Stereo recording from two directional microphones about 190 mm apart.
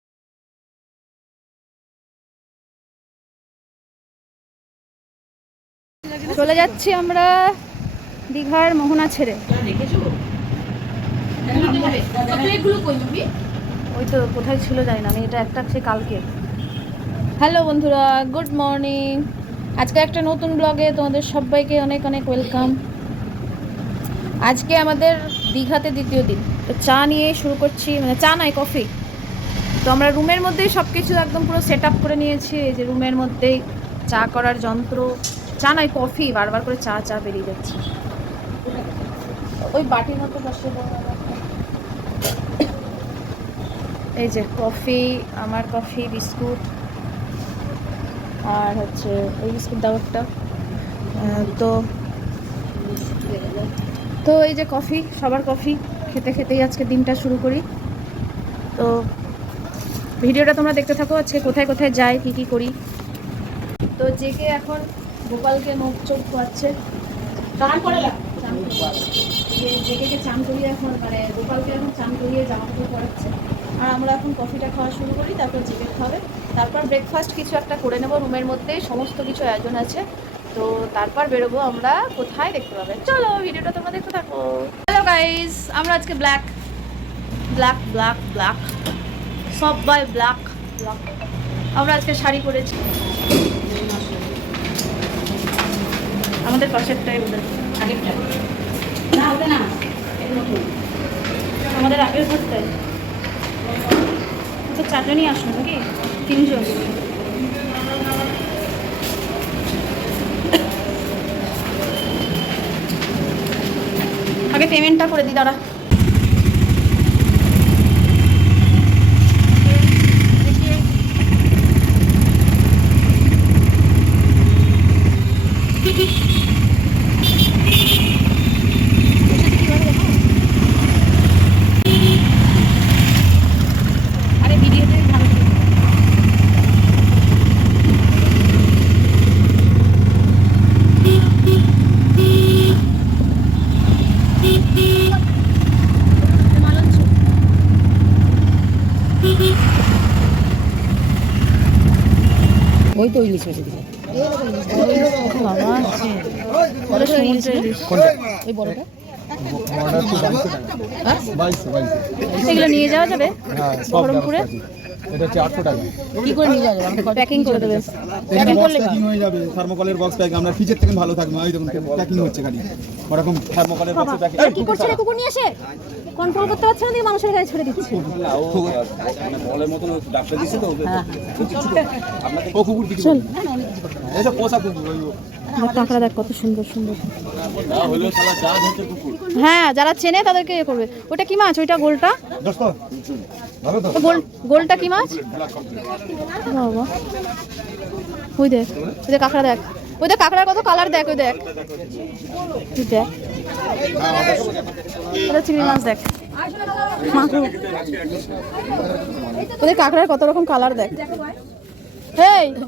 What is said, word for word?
চলে যাচ্ছি আমরা দীঘার মোহনা ছেড়ে। ওই তো কোথায় ছিল জানি না আমি, এটা একটা সে কালকে। হ্যালো বন্ধুরা, গুড মর্নিং। আজকে একটা নতুন ব্লগে তোমাদের সবাইকে অনেক অনেক ওয়েলকাম। আজকে আমাদের দীঘাতে দ্বিতীয় দিন, তো চা নিয়ে শুরু করছি, মানে চা নয় কফি। তো আমরা রুমের মধ্যেই সব কিছু একদম পুরো সেট আপ করে নিয়েছি। এই যে রুমের মধ্যেই চা করার যন্ত্র, চা নয় কফি, বারবার করে চা চা বেরিয়ে যাচ্ছে। ওই বাটির মধ্যে বসে এই যে কফি, আমার কফি, বিস্কুট, আর হচ্ছে ওই বিস্কুট দাও একটা। তো তো এই যে কফি, সবার কফি খেতে খেতেই আজকে দিনটা শুরু করি। তো ভিডিওটা তোমরা দেখতে থাকো, আজকে কোথায় কোথায় যাই, কী কী করি। তো জেকে এখন গোপালকে মুখ চোখ ধোয়াচ্ছে, চান করে জেকে চান করিয়ে এখন, মানে গোপালকে এখন চান করিয়ে জামা কাপড় পরাচ্ছে। আর আমরা এখন কফিটা খাওয়া শুরু করি, তারপর জেকে খাবে, তারপর ব্রেকফাস্ট কিছু একটা করে নেবো। রুমের মধ্যে সমস্ত কিছু আয়োজন আছে। তো তারপর বেরোবো আমরা কোথায় দেখতে পাবে। চলো ভিডিওটা তোমরা দেখতে থাকো। হ্যালো গাইজ, আমরা আজকে ব্ল্যাক ব্ল্যাক ব্ল্যাক ব্ল্যাক সবাই ব্ল্যাক ব্ল্যাক আমরা আজকে শাড়ি পরেছি। আমাদের পাশেরটাই ওদের আগেরটা না, ওটা না, আমাদের আগের ঘরটাই। তো চারজনই আসলো নাকি তিনজন? আগে পেমেন্টটা করে দিই দাঁড়া। ওই তো ইলিশ মাছ দিকে বাবা আছে বড় সমুদ্রের ইলিশ। এই বড়টা এগুলো নিয়ে যাওয়া যাবে বহরমপুরে? এটা চারশো টাকা। কি করে নিয়ে যাওয়া যাবে? আমাকে প্যাকিং করে দেবে। প্যাকিং করলে প্যাকিং হয়ে যাবে। থার্মোকলের বক্স প্যাক আমরা ফ্রিজের থেকে ভালো থাকবে। ওই দেখুন প্যাকিং হচ্ছে খালি ওরকম থার্মোকলের বক্স প্যাকিং। কি করছে রে কুকুর নিয়ে এসে? কন্ট্রোল করতে পারছে না, দিয়ে মানুষের গায়ে ছেড়ে দিচ্ছে। না ও মানে বলের মতন ডাক্তার দিছে তো ওকে। আপনাদের ও কুকুর দিকে চল না না কিছু করতে না, এসব পোষা কুকুর। ওই কাঁকড়া দেখ কত সুন্দর সুন্দর। না হলো শালা যা হচ্ছে কুকুর। হ্যাঁ, যারা চেনে তাদেরকে এ করবে। ওটা কি মাছ? ওইটা গোলটা দোস্ত ভালো তো। গোল গোলটা কি মাছ বাবা? ওই দেখ, ওই দেখ কাঁকড়া দেখ, ওই দেখ কাঁকড়ার কত কালার দেখ, ওই দেখ দেখ ওটা চিংড়ি মাছ দেখ, ওদের কাঁকড়ার কত রকম কালার দেখ। এই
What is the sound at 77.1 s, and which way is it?
A woman's voice, 10° right (ahead or behind).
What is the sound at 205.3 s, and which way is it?
Speech, centre (ahead or behind).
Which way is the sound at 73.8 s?
35° right (ahead or behind).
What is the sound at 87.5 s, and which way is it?
A woman's voice, 10° right (ahead or behind).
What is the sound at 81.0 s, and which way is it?
A woman's voice, 10° right (ahead or behind).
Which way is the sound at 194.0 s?
5° left (ahead or behind).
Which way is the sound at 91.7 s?
10° right (ahead or behind).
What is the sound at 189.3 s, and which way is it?
Speech, centre (ahead or behind).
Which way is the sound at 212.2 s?
35° right (ahead or behind).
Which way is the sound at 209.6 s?
20° right (ahead or behind).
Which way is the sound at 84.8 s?
5° right (ahead or behind).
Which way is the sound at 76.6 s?
35° right (ahead or behind).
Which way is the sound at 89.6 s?
10° right (ahead or behind).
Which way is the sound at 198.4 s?
Centre (ahead or behind).